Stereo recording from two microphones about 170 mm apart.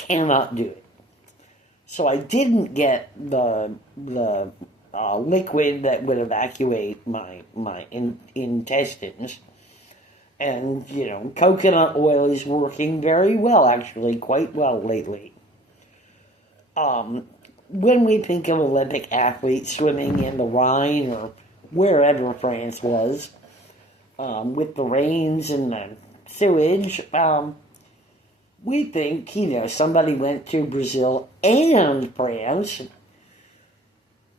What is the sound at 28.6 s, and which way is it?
Speech, 40° left (ahead or behind).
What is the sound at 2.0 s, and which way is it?
Speech, 45° left (ahead or behind).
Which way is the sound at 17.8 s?
45° left (ahead or behind).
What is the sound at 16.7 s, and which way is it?
Speech, 45° left (ahead or behind).